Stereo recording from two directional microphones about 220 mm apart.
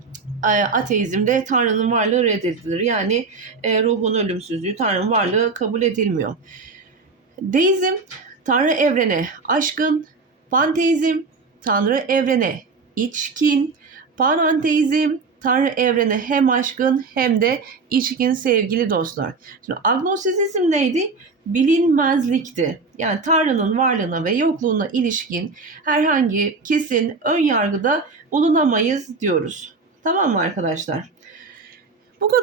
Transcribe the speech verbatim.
ateizmde Tanrı'nın varlığı reddedilir. Yani e, ruhun ölümsüzlüğü, Tanrı'nın varlığı kabul edilmiyor. Deizm, Tanrı evrene aşkın. Panteizm, Tanrı evrene içkin. Pananteizm, Tanrı evrene hem aşkın hem de içkin sevgili dostlar. Şimdi agnostisizm neydi? Bilinmezlikti. Yani Tanrı'nın varlığına ve yokluğuna ilişkin herhangi kesin ön yargıda bulunamayız diyoruz. Tamam mı arkadaşlar? Bu kadar.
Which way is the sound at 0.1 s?
35° right (ahead or behind).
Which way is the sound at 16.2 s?
35° right (ahead or behind).